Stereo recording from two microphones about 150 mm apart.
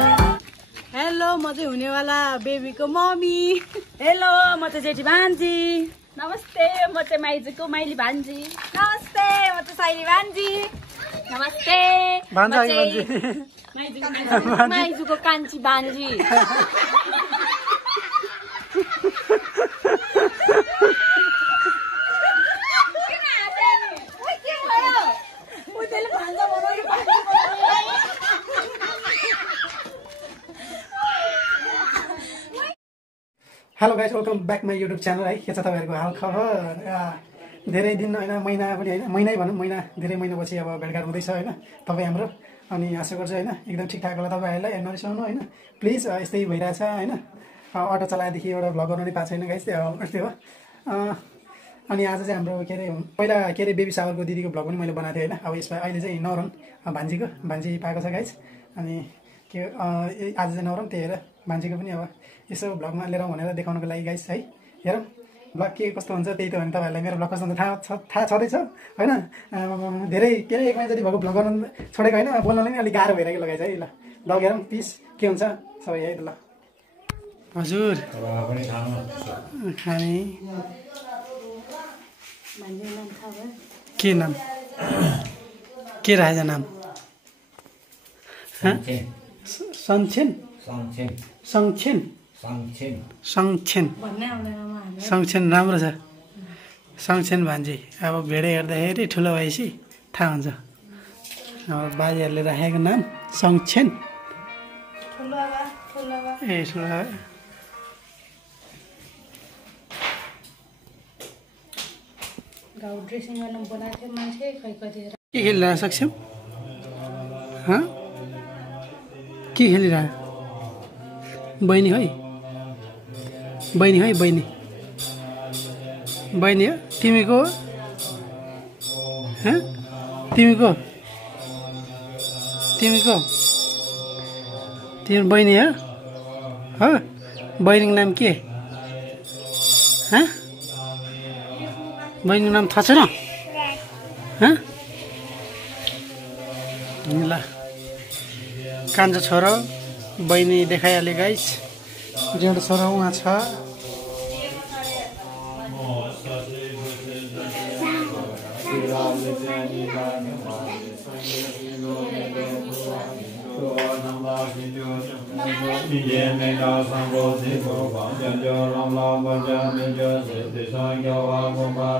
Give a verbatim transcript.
Hello, म चाहिँ हुनेवाला बेबीको मम्मी। हेलो, म चाहिँ जेठी भान्जी। नमस्ते, म चाहिँ माइजूको माइली भान्जी। नमस्ते, म चाहिँ साइली भान्जी। नमस्ते, म चाहिँ माइजूको कान्छी भान्जी। Hello guys, welcome back my YouTube channel है। के छ तपाईँहरूको हाल खबर? धेरै दिन होइन, महिना पनि होइन, महिनै भनौँ, महिना धेरै महिनापछि अब भेटघाट हुँदैछ होइन तपाईँ हाम्रो। अनि आशा गर्छु होइन एकदम ठिकठाक होला तपाईँहरूलाई। नरिसाउनु होइन प्लिज, यस्तै भइरहेछ होइन। अटो चलाएदेखि एउटा भ्लग गर्नु नै पाएको छैन गाइस, त्यही हो। अनि आज चाहिँ हाम्रो के अरे पहिला के अरे बेबी सावरको दिदीको भ्लग पनि मैले बनाएको थिएँ होइन। अब यसमा अहिले चाहिँ नरन भान्जीको भान्जी पाएको छ गाइस। अनि के आज चाहिँ नरन, त्यही भएर भान्जीको पनि अब यसो भ्लगमा लिएर भनेर देखाउनको लागि गाइस है। हेरौँ भ्लग के कस्तो हुन्छ, त्यही त हो नि। तपाईँहरूलाई मेरो भ्लग कस्तो हुन्छ थाहा छ थाहा छँदैछ होइन। धेरै के अरे एक महिना जति भएको भ्लग गर्नु छोडेको होइन, बोल्नलाई पनि अलिक गाह्रो भइरहेको लगाइछ है। ल भ्लग हेरौँ पिस के हुन्छ सबै है। ल हजुर खाने के नाम के रहेछ नाम? सङ्छेन सङ्छेन सङ्छेन सङ्छेन राम्रो छ। सङ्छेन भान्जी अब भेडे हेर्दाखेरि ठुलो भएपछि थाहा हुन्छ। अब बाजेहरूले राखेको नाम सङ्छेन। ए ठुलो के खेलिरह सक्छौँ? के खेलिरह? बहिनी है बहिनी है बहिनी बहिनी हो तिमीको? तिमीको तिमीको तिम्रो बहिनी हो? हो बहिनीको नाम के? बहिनीको नाम थाहा छैन? ल कान्छो छोरो बहिनी देखाइहाले गाइस। जेठो छोरो उहाँ छ।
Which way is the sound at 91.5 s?
35° right (ahead or behind).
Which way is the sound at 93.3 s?
10° right (ahead or behind).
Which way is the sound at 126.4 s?
10° left (ahead or behind).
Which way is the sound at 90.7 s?
50° right (ahead or behind).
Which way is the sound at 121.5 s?
30° left (ahead or behind).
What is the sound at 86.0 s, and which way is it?
A woman's voice, centre (ahead or behind).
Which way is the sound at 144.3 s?
10° left (ahead or behind).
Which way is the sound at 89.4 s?
30° right (ahead or behind).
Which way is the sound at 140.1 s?
10° left (ahead or behind).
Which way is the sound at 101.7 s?
40° right (ahead or behind).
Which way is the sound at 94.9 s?
5° right (ahead or behind).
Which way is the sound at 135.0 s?
20° left (ahead or behind).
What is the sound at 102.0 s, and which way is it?
Speech, 55° right (ahead or behind).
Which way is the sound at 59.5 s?
10° left (ahead or behind).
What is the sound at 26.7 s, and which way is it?
Snicker, 35° left (ahead or behind).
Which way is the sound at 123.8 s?
25° left (ahead or behind).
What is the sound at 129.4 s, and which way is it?
Speech, 10° left (ahead or behind).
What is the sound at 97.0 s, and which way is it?
Speech, 5° right (ahead or behind).